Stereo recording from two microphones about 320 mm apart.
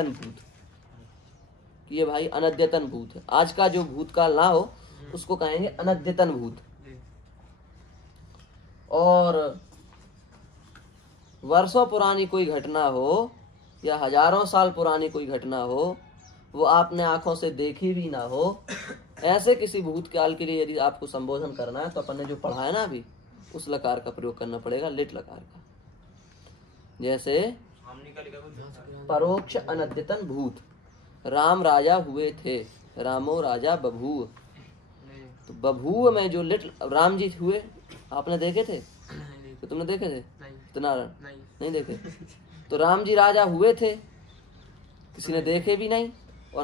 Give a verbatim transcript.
भूत, ये भाई अनद्यतन भूत है। आज का जो भूतकाल ना हो उसको कहेंगे अनद्यतन भूत। और वर्षों पुरानी कोई घटना हो या हजारों साल पुरानी कोई घटना हो, वो आपने आंखों से देखी भी ना हो, ऐसे किसी भूतकाल के लिए यदि आपको संबोधन करना है तो अपन ने जो पढ़ा है ना अभी, उस लकार का प्रयोग करना पड़ेगा, लिट लकार का। जैसे परोक्ष अनद्यतन भूत, राम राजा हुए थे, रामो राजा बभूव। तो बभूव में जो लिट राम जी हुए, आपने देखे थे? तो तुमने देखे थे? नारायण नहीं।, नहीं देखे। तो राम जी राजा हुए थे, किसी ने देखे भी नहीं,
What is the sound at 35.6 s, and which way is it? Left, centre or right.
A man's voice, centre.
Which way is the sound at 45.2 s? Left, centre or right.
Centre.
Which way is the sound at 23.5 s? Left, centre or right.
Centre.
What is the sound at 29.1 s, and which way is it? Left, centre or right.
A man's voice, centre.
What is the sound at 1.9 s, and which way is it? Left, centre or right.
Speech, centre.